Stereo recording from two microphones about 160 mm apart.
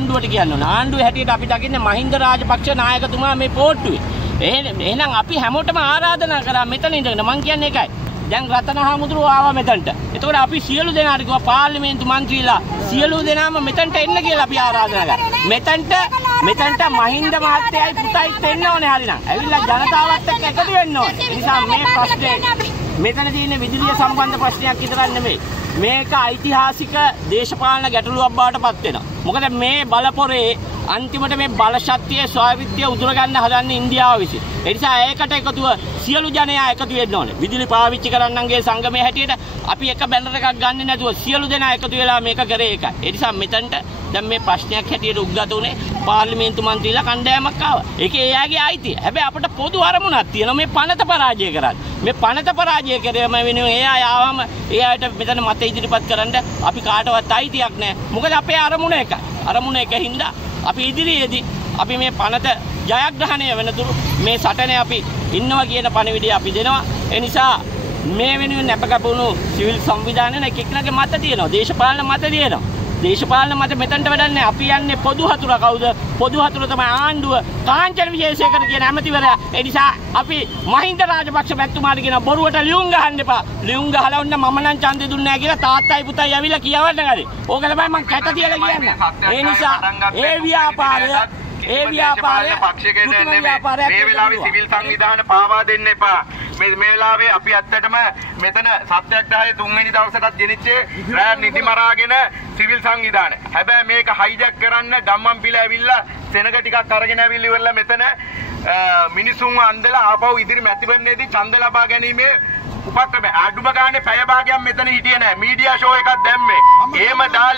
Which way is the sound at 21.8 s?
10° right (ahead or behind).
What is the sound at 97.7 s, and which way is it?
Speech, 20° right (ahead or behind).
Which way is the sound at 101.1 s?
10° right (ahead or behind).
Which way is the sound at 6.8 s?
Centre (ahead or behind).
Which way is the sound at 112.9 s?
15° right (ahead or behind).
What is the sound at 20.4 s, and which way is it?
Speech, 10° left (ahead or behind).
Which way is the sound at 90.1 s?
15° left (ahead or behind).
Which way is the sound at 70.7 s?
Centre (ahead or behind).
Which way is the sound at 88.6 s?
30° right (ahead or behind).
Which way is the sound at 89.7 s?
15° right (ahead or behind).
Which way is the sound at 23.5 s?
10° left (ahead or behind).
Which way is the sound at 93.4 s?
10° left (ahead or behind).